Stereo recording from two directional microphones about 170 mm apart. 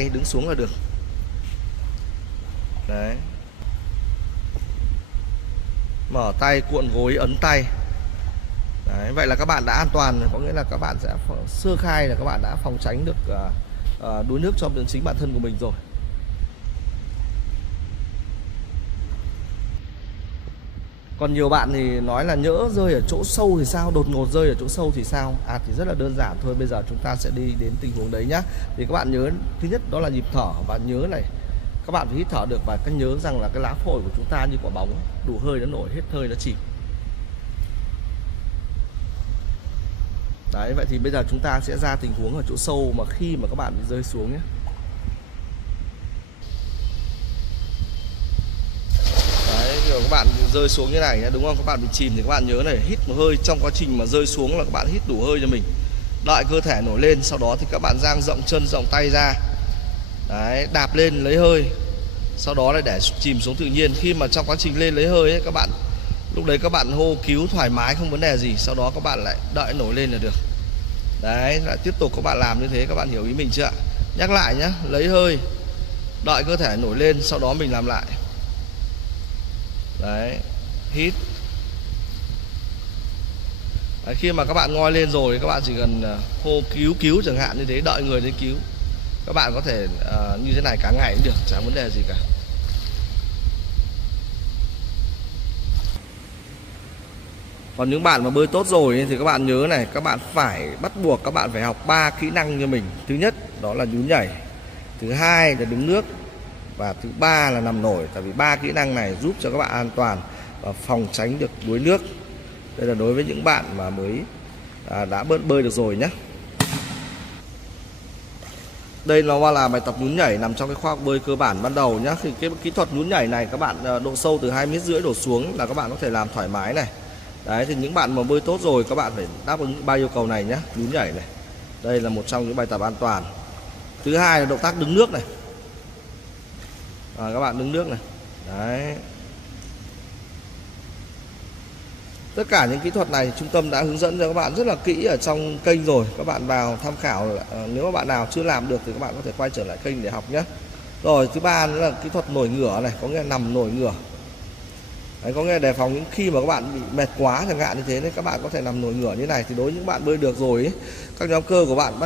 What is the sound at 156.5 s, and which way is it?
Speech, 40° left (ahead or behind).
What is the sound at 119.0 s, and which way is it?
A man's voice, centre (ahead or behind).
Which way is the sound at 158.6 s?
35° left (ahead or behind).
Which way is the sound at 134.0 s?
Centre (ahead or behind).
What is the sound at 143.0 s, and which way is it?
Speech, 35° left (ahead or behind).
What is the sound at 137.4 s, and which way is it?
A man's voice, centre (ahead or behind).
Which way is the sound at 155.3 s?
10° left (ahead or behind).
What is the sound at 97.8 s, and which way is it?
A man's voice, centre (ahead or behind).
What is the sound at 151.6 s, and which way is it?
A man's voice, 10° left (ahead or behind).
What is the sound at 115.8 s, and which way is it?
Speech, 20° left (ahead or behind).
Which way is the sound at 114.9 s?
15° left (ahead or behind).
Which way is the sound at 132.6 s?
20° left (ahead or behind).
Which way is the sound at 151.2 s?
35° left (ahead or behind).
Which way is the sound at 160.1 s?
10° left (ahead or behind).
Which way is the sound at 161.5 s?
20° left (ahead or behind).